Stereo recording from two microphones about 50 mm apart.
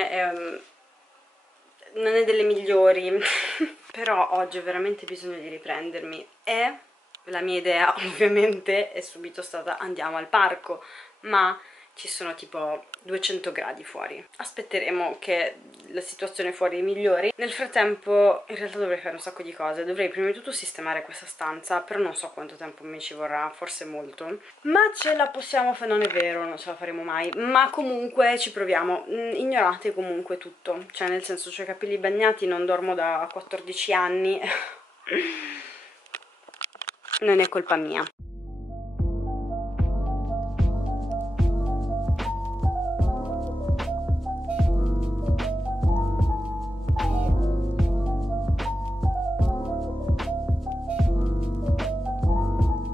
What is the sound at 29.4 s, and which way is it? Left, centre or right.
Speech, right.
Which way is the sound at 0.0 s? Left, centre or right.
Centre.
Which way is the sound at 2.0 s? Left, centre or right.
Centre.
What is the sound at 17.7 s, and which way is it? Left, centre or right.
Speech, centre.